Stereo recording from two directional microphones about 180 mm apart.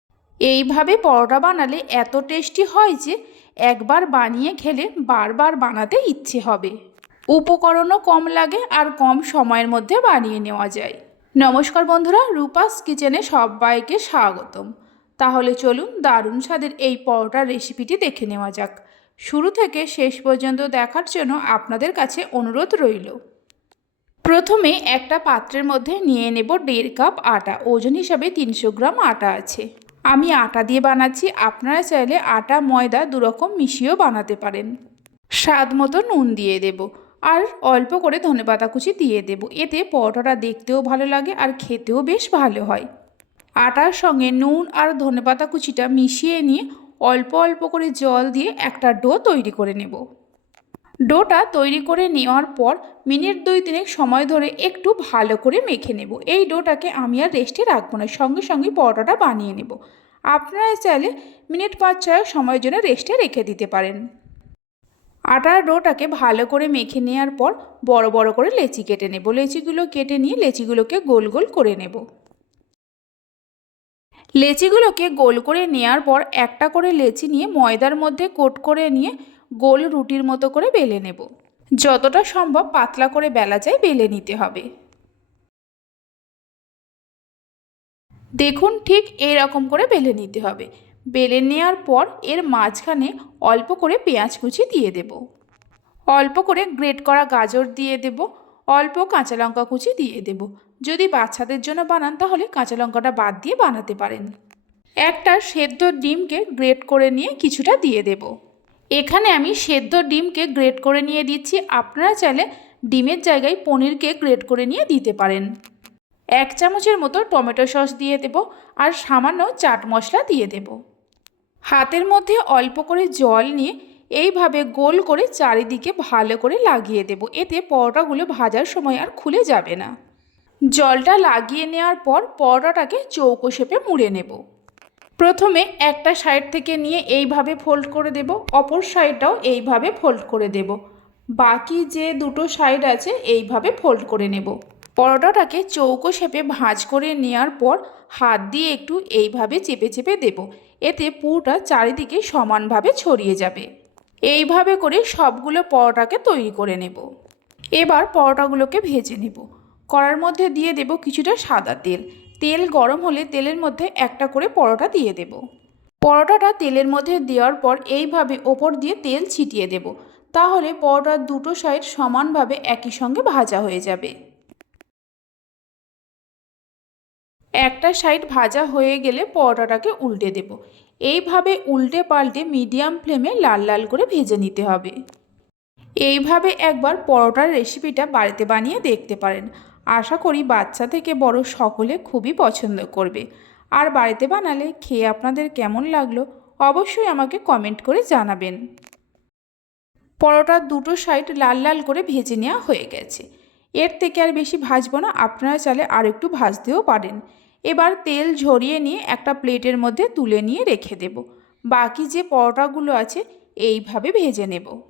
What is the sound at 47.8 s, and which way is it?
A woman's voice, 40° left (ahead or behind).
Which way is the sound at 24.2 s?
45° left (ahead or behind).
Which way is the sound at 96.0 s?
50° left (ahead or behind).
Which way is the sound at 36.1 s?
30° left (ahead or behind).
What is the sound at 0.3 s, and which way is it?
A woman's voice, 45° left (ahead or behind).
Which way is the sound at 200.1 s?
50° left (ahead or behind).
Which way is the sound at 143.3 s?
35° left (ahead or behind).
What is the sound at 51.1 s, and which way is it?
A woman's voice, 45° left (ahead or behind).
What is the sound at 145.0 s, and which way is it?
A woman's voice, 45° left (ahead or behind).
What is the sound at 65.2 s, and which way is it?
A woman's voice, 50° left (ahead or behind).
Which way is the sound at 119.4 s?
40° left (ahead or behind).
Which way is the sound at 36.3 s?
45° left (ahead or behind).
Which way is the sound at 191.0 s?
45° left (ahead or behind).